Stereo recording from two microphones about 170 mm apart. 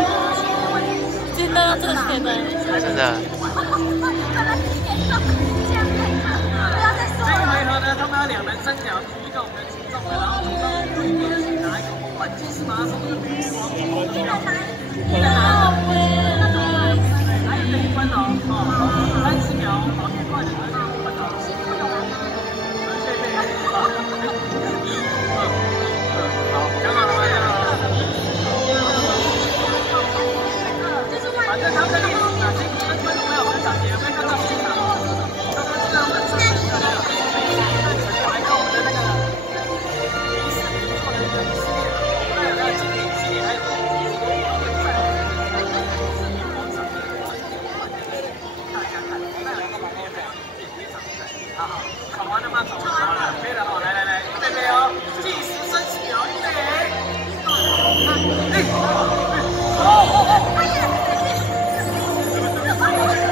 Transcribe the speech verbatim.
真的要这些的，真的。这个回合呢，他们要两人三角提一个我们的体重，然后走到对面去拿一个冠军式马拉松的女王头标，一人拿一个，还有一分哦，哦，三十秒，好，一块的还有一分哦，而且被一、二、二，好，讲好了吗？讲好了。反正他们的练习啊，其实跟观众朋友分享，也会看到现场，他们这样的真的是的，来到我们的那个迪士尼做的那个系列，还有那个经典系列，还有很多都会在我们的迪士尼广场的传统馆大家看，再有一个毛毛虫也非常可爱。好好，闯完了吗？闯完了，可以了哦，来来来，预备备哦，计时三十秒，预备，哎，哦哦哦。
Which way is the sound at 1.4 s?
30° left (ahead or behind).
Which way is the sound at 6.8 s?
5° right (ahead or behind).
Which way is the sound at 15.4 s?
30° left (ahead or behind).